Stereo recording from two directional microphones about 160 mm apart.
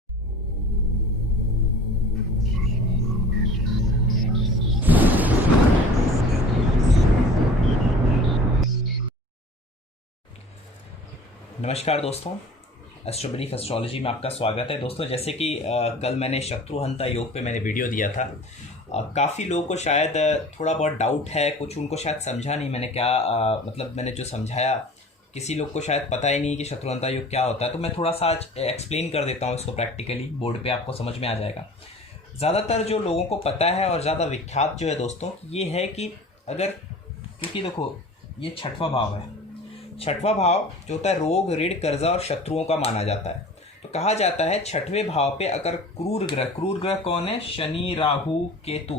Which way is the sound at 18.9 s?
45° left (ahead or behind).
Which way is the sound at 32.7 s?
40° left (ahead or behind).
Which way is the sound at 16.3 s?
40° left (ahead or behind).